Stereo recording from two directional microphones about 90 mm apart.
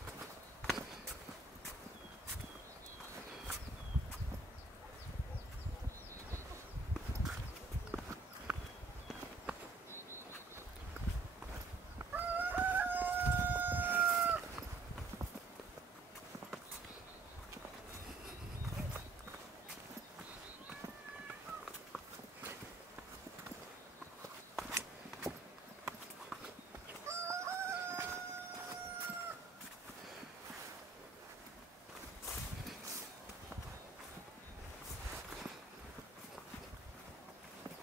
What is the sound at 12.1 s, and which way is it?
Fowl, 20° right (ahead or behind).